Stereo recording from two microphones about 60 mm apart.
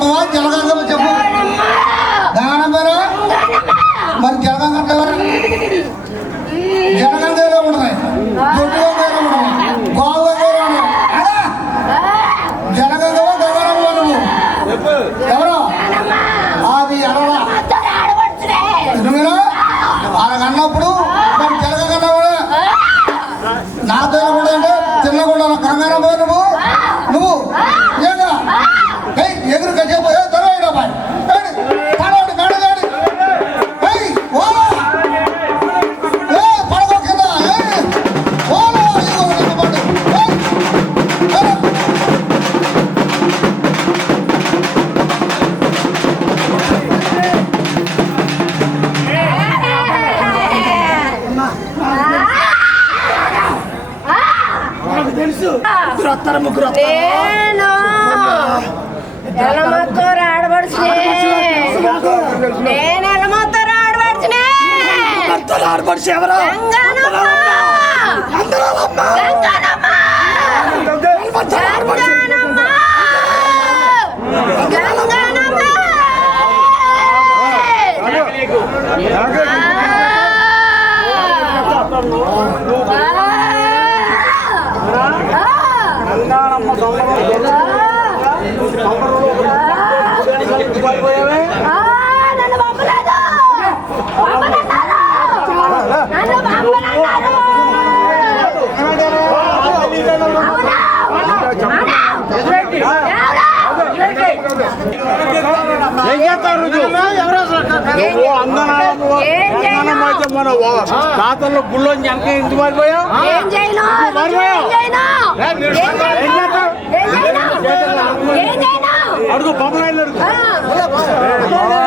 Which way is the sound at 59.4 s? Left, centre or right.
Centre.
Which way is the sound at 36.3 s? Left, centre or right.
Centre.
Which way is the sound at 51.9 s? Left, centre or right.
Centre.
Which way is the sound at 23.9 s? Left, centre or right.
Centre.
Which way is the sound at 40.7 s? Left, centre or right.
Right.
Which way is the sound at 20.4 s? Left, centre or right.
Centre.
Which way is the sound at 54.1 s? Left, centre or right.
Centre.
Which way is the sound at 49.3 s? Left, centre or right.
Centre.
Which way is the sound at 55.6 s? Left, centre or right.
Centre.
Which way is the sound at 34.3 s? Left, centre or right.
Centre.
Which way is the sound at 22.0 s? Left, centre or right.
Centre.